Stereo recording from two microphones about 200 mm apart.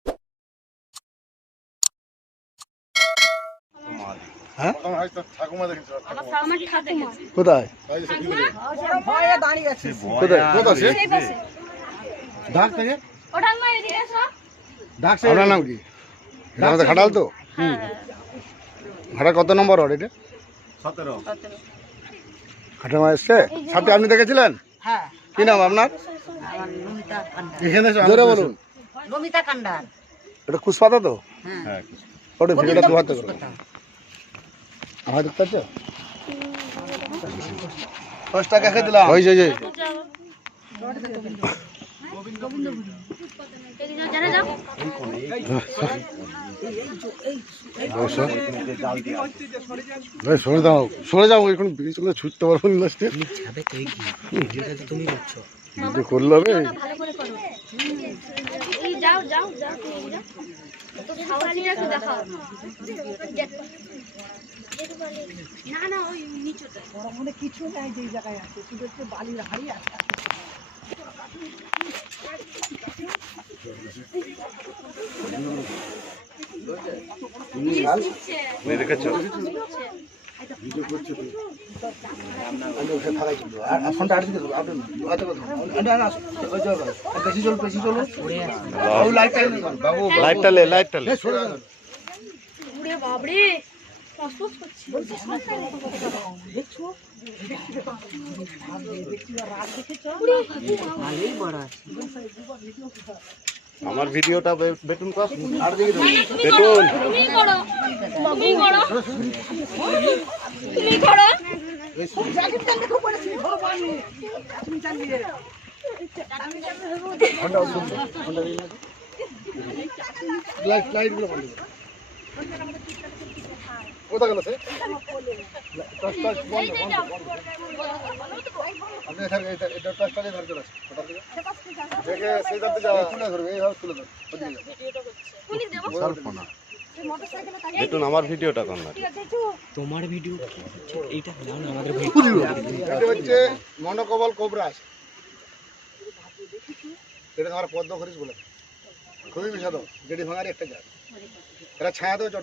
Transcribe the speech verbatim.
হ্যাঁ কোথায় আপনার নাম কি? ঘাটাল তো? ঘাটাল কত নম্বর ওয়ার্ড এটা? সতেরো। ঘাটাল মা এসছে সাথে আপনি দেখেছিলেন? কি নাম আপনার? জোরে বলুন। নমিতা কান্ডার। এটা কুশপাতা তো? হ্যাঁ। ওটা ভিডিওটা দু হাতে করো। আমার দেখতে পাচ্ছ? দশ টাকা খেয়ে দিলাম। ওই যে সরে দাও সরে যাও এখন চলে ছুটতে পারবো না লাস্টে করলে হবে। না না ওই নিচুতে বড় কিছু নাই যে জায়গায় আছে শুধু একটু বালির হাড়ি আছে। আমার ভিডিওটা বেটুন কর আর দেখি বেটুন তুমি করো তুমি করো তুমি করো খুব জাগির তেল দেখো পড়েছি ধরো পানি তুমি জানলিয়ে আমি যাবে হন্ডা হন্ডা দিন লাইট লাইট গুলো বন্ধ কোথা গেল সে টাচ টাচ বন্ধ বন্ধ আপনি এখানে এটা এটা টাচ টাচ ধরে আছে ওটা দিকে দেখে সেই দাঁতে যাওয়া তুলে ধরবে এই ভাবে তুলে ধরবে ভিডিওটা করছে পুলিশ দেব স্বল্প না এই মোটরসাইকেলে তাই দেখুন আমার ভিডিওটা কোন না তোমার ভিডিও এইটা নাও না আমাদের ভিডিও এটা হচ্ছে মনোকবল কোবরা আছে এটা আমার পদ্ম খরিস বলে খুবই বিষাদ গেডি ভাঙার একটা জায়গা এরা ছায়া দেও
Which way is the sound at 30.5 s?
15° right (ahead or behind).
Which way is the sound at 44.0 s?
55° left (ahead or behind).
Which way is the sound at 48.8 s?
15° right (ahead or behind).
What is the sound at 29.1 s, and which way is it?
Speech, centre (ahead or behind).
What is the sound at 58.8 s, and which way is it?
Speech, 40° left (ahead or behind).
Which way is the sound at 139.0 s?
40° left (ahead or behind).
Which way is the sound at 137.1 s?
10° left (ahead or behind).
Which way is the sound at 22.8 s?
10° right (ahead or behind).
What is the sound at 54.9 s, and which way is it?
Speech, 50° right (ahead or behind).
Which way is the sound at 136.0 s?
15° right (ahead or behind).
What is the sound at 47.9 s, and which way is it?
Speech, centre (ahead or behind).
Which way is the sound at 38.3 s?
10° right (ahead or behind).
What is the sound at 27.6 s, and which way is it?
A man's voice, 55° right (ahead or behind).